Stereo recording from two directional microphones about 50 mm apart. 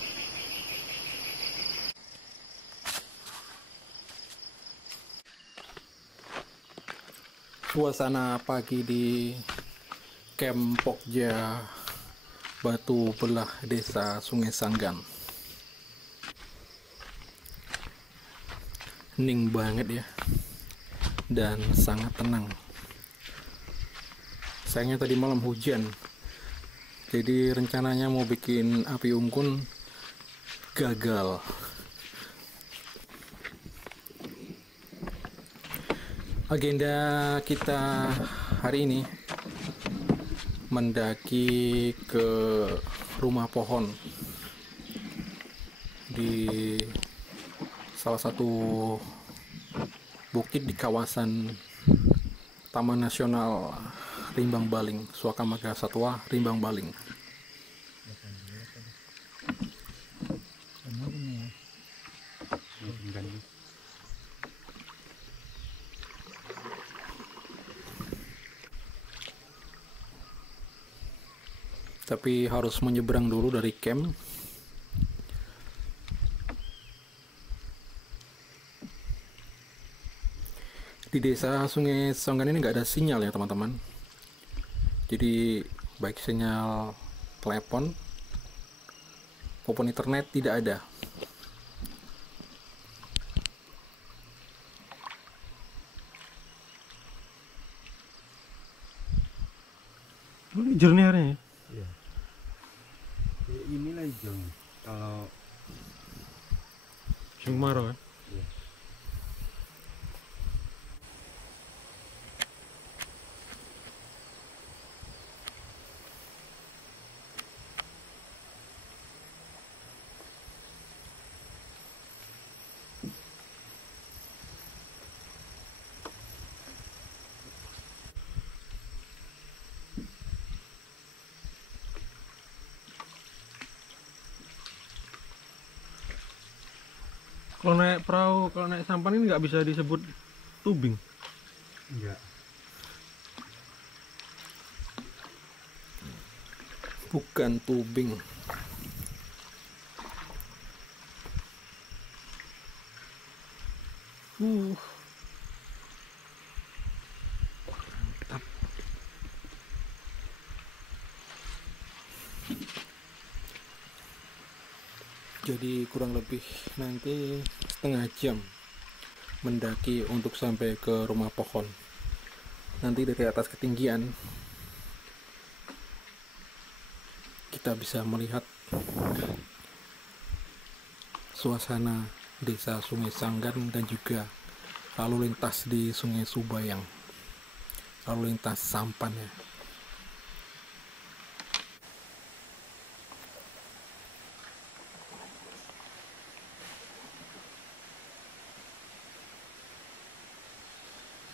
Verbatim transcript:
Suasana pagi di Camp Pokja Batu Belah, Desa Sungai Sanggan. Hening banget ya, dan sangat tenang. Sayangnya tadi malam hujan, jadi rencananya mau bikin api unggun gagal. Agenda kita hari ini mendaki ke rumah pohon di salah satu bukit di kawasan Taman Nasional Rimbang Baling, Suaka Marga Satwa Rimbang Baling. Tapi harus menyeberang dulu dari camp. Di desa Sungai Sanggan ini nggak ada sinyal ya teman-teman. Jadi baik sinyal telepon maupun internet tidak ada. Jernih airnya. Ya. Inilah hijau. Kalau yang marah kan? Ya. Kalau naik perahu, kalau naik sampan ini nggak bisa disebut tubing? Enggak. Bukan tubing. Uh. Jadi kurang lebih nanti setengah jam mendaki untuk sampai ke rumah pohon. Nanti dari atas ketinggian kita bisa melihat suasana desa Sungai Sanggan dan juga lalu lintas di Sungai Subayang, lalu lintas sampan ya.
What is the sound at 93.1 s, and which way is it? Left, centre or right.
Rowboat, right.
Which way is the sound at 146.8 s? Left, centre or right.
Centre.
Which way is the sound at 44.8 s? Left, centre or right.
Right.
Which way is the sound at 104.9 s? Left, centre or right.
Right.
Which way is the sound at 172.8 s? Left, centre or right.
Centre.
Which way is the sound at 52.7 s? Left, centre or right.
Centre.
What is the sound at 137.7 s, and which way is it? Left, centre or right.
Speech, right.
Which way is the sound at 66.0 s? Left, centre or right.
Right.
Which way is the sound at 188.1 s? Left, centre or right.
Centre.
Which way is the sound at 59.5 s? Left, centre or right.
Centre.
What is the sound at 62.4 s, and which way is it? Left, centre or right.
Rowboat, right.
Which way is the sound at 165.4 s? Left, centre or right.
Centre.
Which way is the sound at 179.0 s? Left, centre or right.
Centre.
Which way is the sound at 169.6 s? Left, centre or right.
Centre.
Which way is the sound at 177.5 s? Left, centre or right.
Centre.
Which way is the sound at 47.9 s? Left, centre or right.
Centre.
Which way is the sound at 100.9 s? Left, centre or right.
Right.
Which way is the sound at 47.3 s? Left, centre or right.
Right.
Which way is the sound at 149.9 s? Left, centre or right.
Centre.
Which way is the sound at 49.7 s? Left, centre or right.
Centre.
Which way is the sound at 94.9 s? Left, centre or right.
Right.